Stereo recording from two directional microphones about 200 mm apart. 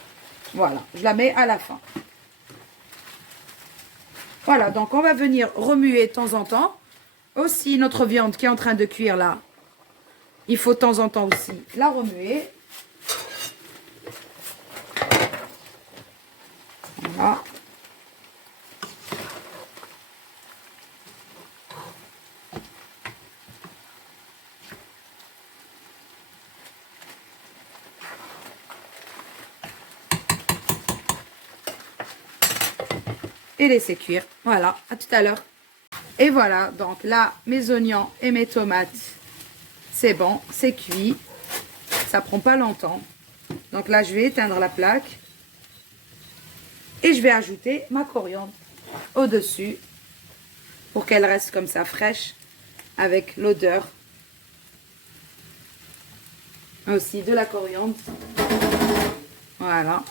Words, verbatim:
Voilà, je la mets à la fin. Voilà, donc on va venir remuer de temps en temps. Aussi, notre viande qui est en train de cuire là, il faut de temps en temps aussi la remuer. Voilà. Et laisser cuire. Voilà, à tout à l'heure. Et voilà, donc là, mes oignons et mes tomates, c'est bon, c'est cuit. Ça prend pas longtemps. Donc là, je vais éteindre la plaque. Et je vais ajouter ma coriandre au-dessus pour qu'elle reste comme ça fraîche avec l'odeur aussi de la coriandre. Voilà,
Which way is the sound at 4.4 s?
45° right (ahead or behind).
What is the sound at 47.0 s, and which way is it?
A woman's voice, 45° right (ahead or behind).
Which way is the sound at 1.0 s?
45° right (ahead or behind).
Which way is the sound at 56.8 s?
60° right (ahead or behind).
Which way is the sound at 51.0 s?
60° right (ahead or behind).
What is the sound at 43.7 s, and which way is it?
Speech, 55° right (ahead or behind).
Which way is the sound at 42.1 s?
55° right (ahead or behind).